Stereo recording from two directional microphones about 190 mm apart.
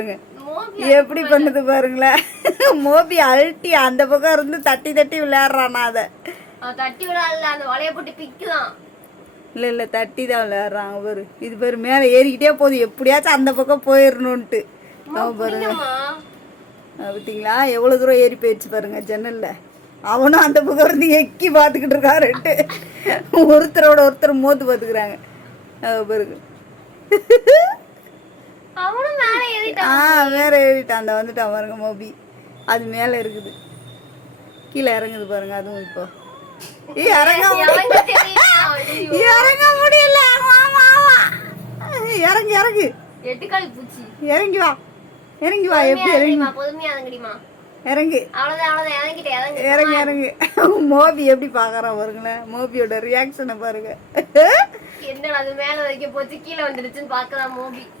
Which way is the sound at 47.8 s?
20° left (ahead or behind).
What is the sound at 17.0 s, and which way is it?
Speech, 15° left (ahead or behind).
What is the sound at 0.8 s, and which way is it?
Speech, 10° left (ahead or behind).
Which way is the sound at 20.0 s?
15° left (ahead or behind).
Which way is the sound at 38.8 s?
20° left (ahead or behind).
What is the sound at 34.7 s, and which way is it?
Speech, 20° left (ahead or behind).